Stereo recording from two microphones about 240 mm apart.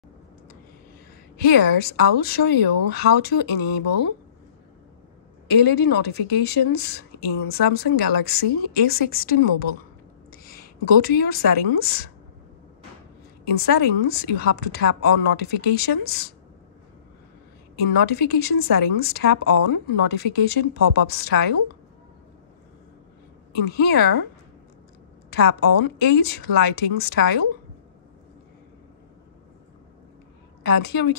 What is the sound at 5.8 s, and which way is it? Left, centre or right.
A woman's voice, left.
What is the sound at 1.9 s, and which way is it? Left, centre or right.
A woman's voice, left.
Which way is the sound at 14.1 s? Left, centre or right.
Left.